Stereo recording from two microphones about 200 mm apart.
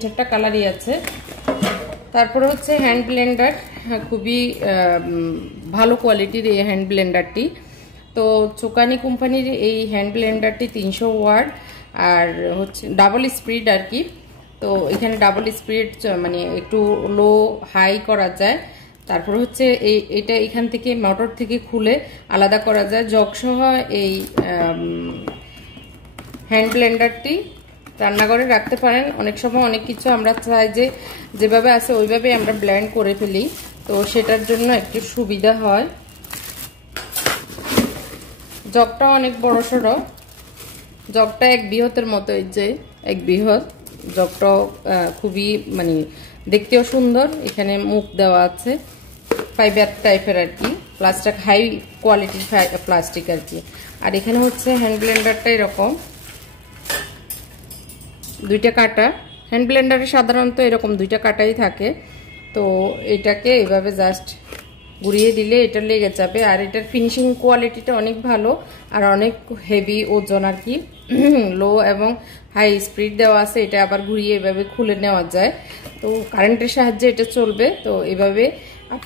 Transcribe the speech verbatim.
একটা কালারই আছে। তারপরে হচ্ছে হ্যান্ড ব্লেন্ডার, খুবই ভালো কোয়ালিটির এই হ্যান্ড ব্লেন্ডারটি। তো চোকানি কোম্পানির এই হ্যান্ড ব্লেন্ডারটি তিনশো ওয়াট আর হচ্ছে ডাবল স্পিড আর কি। তো এখানে ডাবল স্পিড মানে একটু লো হাই করা যায়। তারপর হচ্ছে এই এটা এখান থেকে মোটর থেকে খুলে আলাদা করা যায়। জগসহ এই হ্যান্ড ব্লেন্ডারটি রান্নাঘরে রাখতে পারেন। অনেক সময় অনেক কিছু আমরা চাই যে যেভাবে আছে ওইভাবে আমরা ব্লেন্ড করে ফেলি, তো সেটার জন্য একটু সুবিধা হয়। জগটা অনেক বড় সড়ো, জগটা এক বৃহতের মতো, এই যে এক বৃহৎ জগটাও খুবই মানে দেখতেও সুন্দর। এখানে মুখ দেওয়া আছে ফাইবার টাইপের আর কি, প্লাস্টিক হাই কোয়ালিটির প্লাস্টিক আর কি। আর এখানে হচ্ছে হ্যান্ড ব্লেন্ডারটা এরকম দুইটা কাটা। হ্যান্ড ব্লেন্ডারে সাধারণত এরকম দুইটা কাটাই থাকে। তো এটাকে এভাবে জাস্ট ঘুরিয়ে দিলে এটা লেগে যাবে। আর এটার ফিনিশিং কোয়ালিটিটা অনেক ভালো আর অনেক হেভি ওজন আর কি। লো এবং হাই স্পিড দেওয়া আছে। এটা আবার ঘুরিয়ে এভাবে খুলে নেওয়া যায়। তো কারেন্টের সাহায্যে এটা চলবে। তো এভাবে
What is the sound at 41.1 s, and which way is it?
Speech, 50° left (ahead or behind).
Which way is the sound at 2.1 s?
45° left (ahead or behind).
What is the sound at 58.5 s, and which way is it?
Speech, 50° left (ahead or behind).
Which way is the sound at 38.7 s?
45° left (ahead or behind).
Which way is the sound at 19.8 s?
50° left (ahead or behind).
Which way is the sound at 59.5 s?
50° left (ahead or behind).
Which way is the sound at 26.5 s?
50° left (ahead or behind).